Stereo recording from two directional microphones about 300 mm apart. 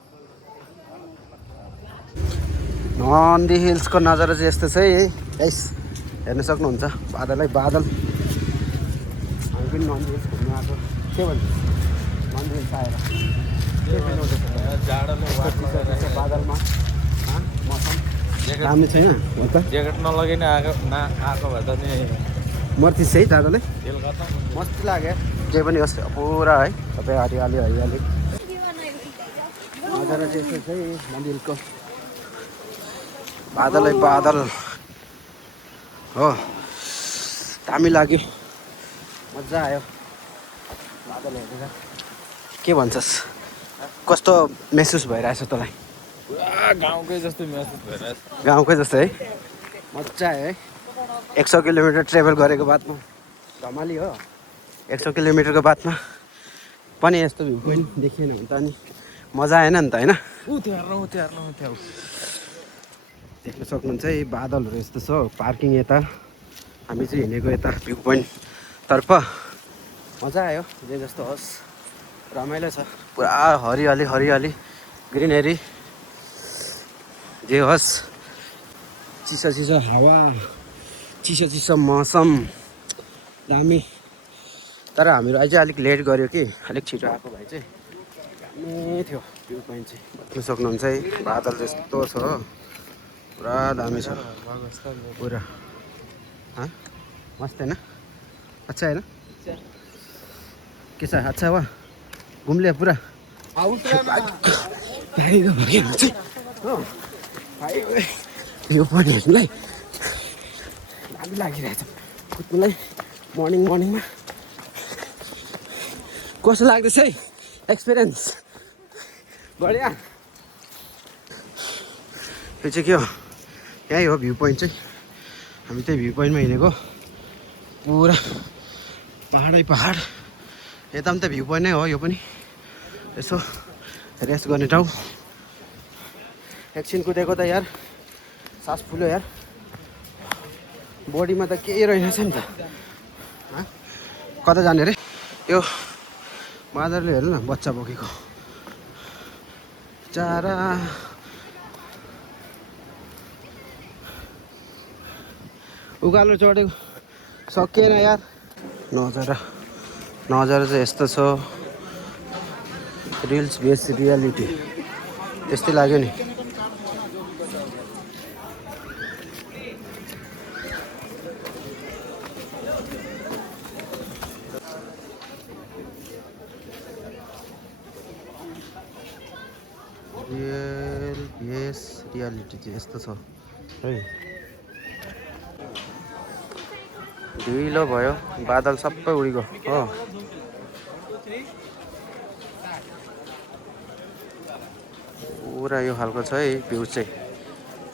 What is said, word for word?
नन्दी हिल्सको नजारा चाहिँ यस्तो चाहिँ गाइस हेर्न सक्नुहुन्छ बादलै बादल हामी पनि नन्दी हिल्स घुम्न आएको के भन्छ नन्दी हिल्स आएर बादलमा मौसम दामी छैन ज्याकेट नलगाइ नै आएको न आएको भए त नि मर्ती है दादाले मस्ती लाग्यो जे पनि होस् पुरा है सबै हरियाली हरियाली नजारा चाहिँ यस्तो चाहिँ नन्दी हिल्सको बादलै बादल हो दामी लाग्यो मजा आयो बादल हेरेर के भन्छस् कस्तो महसुस भइरहेछ तँलाई पुरा गाउँकै जस्तो महसुस भइरहेछ गाउँकै जस्तो है मजा आयो है एक सौ किलोमिटर ट्रेभल गरेको बादमा धमाली हो एक सौ किलोमिटरको बादमा पनि यस्तो भ्यू पोइन्ट देखिएन भने त अनि मजा आएन नि त होइन देख्न सक्नुहुन्छ है बादलहरू यस्तो छ पार्किङ यता हामी चाहिँ हिँडेको यता भ्यू पोइन्टतर्फ मजा आयो जे जस्तो होस् रमाइलो छ पुरा हरियाली हरियाली ग्रिनेरी जे होस् चिसो चिसो हावा चिसो चिसो मौसम दामी तर हामीहरू अझै अलिक लेट गऱ्यो कि अलिक छिटो आएको भए चाहिँ दामी थियो भ्यू पोइन्ट चाहिँ देख्न सक्नुहुन्छ है बादल जस्तो छ पुरा दामी छ पुरा मस्त होइन अच्छा होइन के छ अच्छा वा घुम्ले पुरा भ्यू पोइन्ट हेर्नुलाई दामी लागिरहेछ कुद्नुलाई मर्निङ मर्निङमा कस्तो लाग्दैछ है एक्सपिरियन्स बढिया यो चाहिँ के हो यहीँ हो भ्यू पोइन्ट चाहिँ हामी त्यही भ्यू पोइन्टमा हिँडेको पुरा पहाडै पहाड यता पनि त भ्यू पोइन्ट नै हो यो पनि यसो रेस्ट गर्ने ठाउँ एकछिन कुदेको त यार सास फुल्यो यार बडीमा त केही रहेनछ नि त कता जाने रे यो मादरले हेर्नु न बच्चा बोकेको चारा उकालो चढेको सकिएन यार नजारा नजारा चाहिँ यस्तो छ रिल्स बेस रियालिटी त्यस्तै लाग्यो नि रियल बेस रियालिटी चाहिँ यस्तो छ है ढिलो भयो बादल सबै उडिगयो हो पुरा यो खालको छ है भ्यू चाहिँ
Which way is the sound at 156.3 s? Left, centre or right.
Centre.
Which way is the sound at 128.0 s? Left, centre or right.
Centre.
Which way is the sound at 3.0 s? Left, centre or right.
Centre.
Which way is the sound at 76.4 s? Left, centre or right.
Centre.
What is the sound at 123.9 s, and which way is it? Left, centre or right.
Speech, centre.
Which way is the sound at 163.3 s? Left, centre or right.
Centre.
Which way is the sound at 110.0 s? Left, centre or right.
Centre.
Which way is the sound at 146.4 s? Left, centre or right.
Centre.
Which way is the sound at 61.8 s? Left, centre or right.
Centre.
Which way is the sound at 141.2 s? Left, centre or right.
Centre.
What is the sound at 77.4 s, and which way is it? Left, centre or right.
Speech, centre.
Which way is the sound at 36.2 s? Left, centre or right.
Centre.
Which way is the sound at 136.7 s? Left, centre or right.
Centre.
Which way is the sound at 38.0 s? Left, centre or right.
Centre.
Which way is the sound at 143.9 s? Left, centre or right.
Centre.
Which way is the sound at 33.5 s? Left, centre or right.
Centre.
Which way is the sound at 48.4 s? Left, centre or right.
Centre.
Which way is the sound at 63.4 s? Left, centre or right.
Centre.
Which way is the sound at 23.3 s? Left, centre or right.
Right.